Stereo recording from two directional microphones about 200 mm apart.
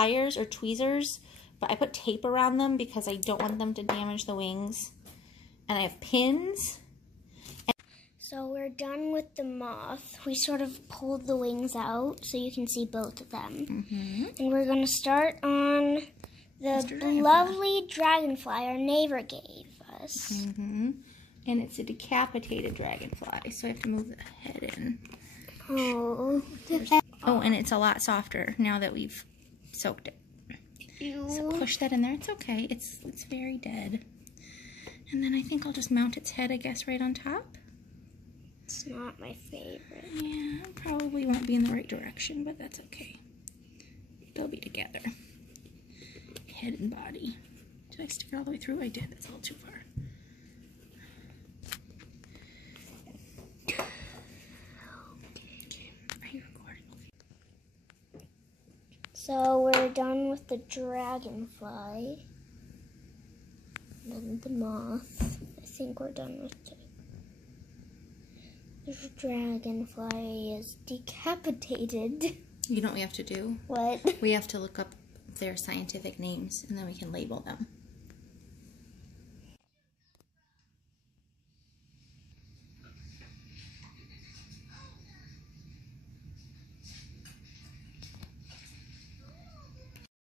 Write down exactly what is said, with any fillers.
pliers or tweezers, but I put tape around them because I don't want them to damage the wings. And I have pins. And so we're done with the moth. We sort of pulled the wings out so you can see both of them. Mm-hmm. And we're going to start on the Dragonfly. lovely dragonfly our neighbor gave us. Mm-hmm. And it's a decapitated dragonfly, so I have to move the head in. Oh, oh, and it's a lot softer now that we've soaked it. Ew. So push that in there. It's okay. It's it's very dead. And then I think I'll just mount its head, I guess, right on top. It's not my favorite. Yeah, probably won't be in the right direction, but that's okay. They'll be together. Head and body. Did I stick it all the way through? I did. That's a little too far. So we're done with the dragonfly and the moth. I think we're done with it. The dragonfly is decapitated. You know what we have to do? What? We have to look up their scientific names and then we can label them.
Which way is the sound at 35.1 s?
60° left (ahead or behind).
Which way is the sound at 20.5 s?
35° left (ahead or behind).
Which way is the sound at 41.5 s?
55° left (ahead or behind).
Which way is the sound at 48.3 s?
50° left (ahead or behind).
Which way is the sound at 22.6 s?
35° left (ahead or behind).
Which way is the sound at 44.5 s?
50° left (ahead or behind).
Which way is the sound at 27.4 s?
60° left (ahead or behind).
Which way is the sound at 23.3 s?
55° left (ahead or behind).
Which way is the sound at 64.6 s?
10° right (ahead or behind).